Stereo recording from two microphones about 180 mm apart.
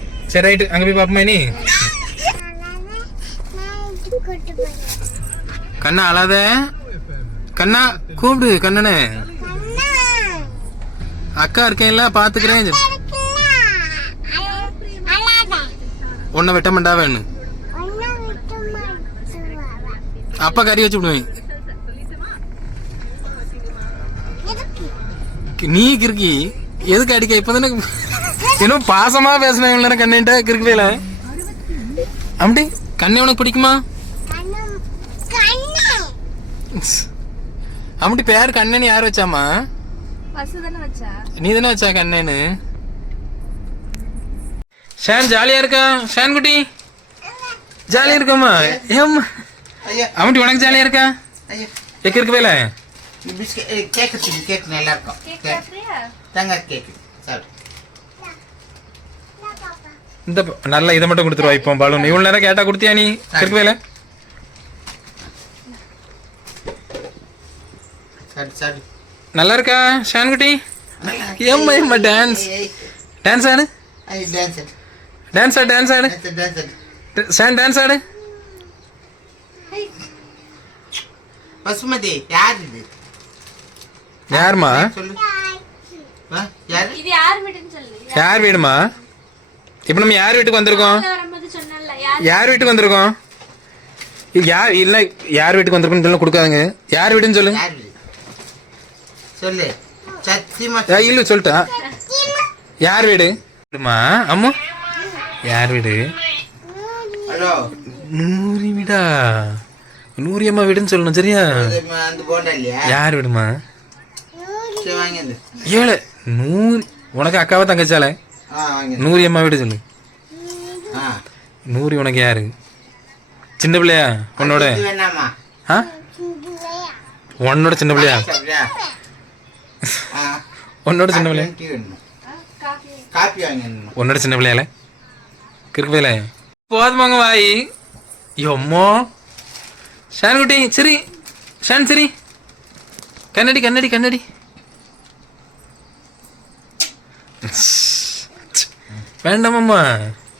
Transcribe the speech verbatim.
సరే రైట్ అంగపి పాపమని కన్నా అలాదే கண்ணா கூப்பிடு கண்ணனே அக்கா இருக்கேன்ல பாத்துக்கிறேன் உன்னை வெட்ட மாட்டாவேன்னு அப்பா கறி வச்சு விடுவேன் நீ கிறுக்கி எதுக்கு அடிக்க இப்பதானே இன்னும் பாசமா பேசினேன் கண்ணிட்ட கிறுக்கவேல அப்படி கண்ணை உனக்கு பிடிக்குமா அப்படி பேர் கண்ணன் யார் வச்சாமா நீ தானே வச்சா கண்ணனு ஷான் ஜாலியா இருக்கா ஷான் குட்டி ஜாலியா இருக்காமா ஏம்மா அம்டி உனக்கு ஜாலியா இருக்கா எங்க இருக்கு வேலை கேக் கேக் நல்லா இருக்கும் தங்க கேக் இந்த நல்ல இதை மட்டும் கொடுத்துருவா இப்போ பலூன் இவ்வளவு நேரம் கேட்டா கொடுத்தியா நீ இருக்கு வேலை நல்லா இருக்கா ஷான் குட்டி ஏம்மா ஏம்மா டான்ஸ் டான்ஸ் ஆடு டான்ஸ் ஆடு டான்ஸ் ஆடு ஷான் டான்ஸ் ஆடு பசுமதி யார் இது யாருமா இது யார் வீடுன்னு சொல்லு யார் வீடுமா இப்போ நம்ம யார் வீட்டுக்கு வந்திருக்கோம் யார் வீட்டுக்கு வந்திருக்கோம் யார் இல்ல யார் வீட்டுக்கு வந்திருக்கோம்னு சொல்ல கொடுக்காதுங்க யார் வீடுன்னு சொல்லு சொல்லு சத்தியமா இல்ல சொல்லிட்டா யார் வீடு அம்மா அம்மா யார் வீடு ஹலோ நூரி வீடா நூரி அம்மா வீடுன்னு சொல்லணும் சரியா யார் வீடுமா ஏழு நூறு உனக்கு அக்காவா தங்கச்சால நூரி அம்மா வீடு சொல்லு நூரி உனக்கு யாரு சின்ன பிள்ளையா உன்னோட உன்னோட சின்ன பிள்ளையா உன்னோட சின்ன பிள்ளையா உன்னோட சின்ன பிள்ளையால கிறுக்கு பிள்ளைல போதுமாங்க வாய் எம்மோ ஷான் குட்டி சரி ஷான் சரி கண்ணடி கண்ணடி கண்ணடி வேண்டாமம்மா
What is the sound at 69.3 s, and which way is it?
Speech, 5° left (ahead or behind).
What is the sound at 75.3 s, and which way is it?
Speech, 10° left (ahead or behind).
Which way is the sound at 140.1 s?
5° left (ahead or behind).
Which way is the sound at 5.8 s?
15° left (ahead or behind).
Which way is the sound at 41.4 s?
25° left (ahead or behind).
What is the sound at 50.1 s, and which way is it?
A man's voice, 5° left (ahead or behind).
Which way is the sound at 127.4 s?
Centre (ahead or behind).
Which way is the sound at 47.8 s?
15° left (ahead or behind).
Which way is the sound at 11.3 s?
20° left (ahead or behind).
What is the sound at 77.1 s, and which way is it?
Speech, 15° left (ahead or behind).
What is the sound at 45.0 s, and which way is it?
A man's voice, 5° left (ahead or behind).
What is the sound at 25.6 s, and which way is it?
A man's voice, 20° left (ahead or behind).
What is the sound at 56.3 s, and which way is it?
Speech, 5° left (ahead or behind).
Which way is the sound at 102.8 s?
20° left (ahead or behind).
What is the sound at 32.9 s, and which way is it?
A man's voice, 30° left (ahead or behind).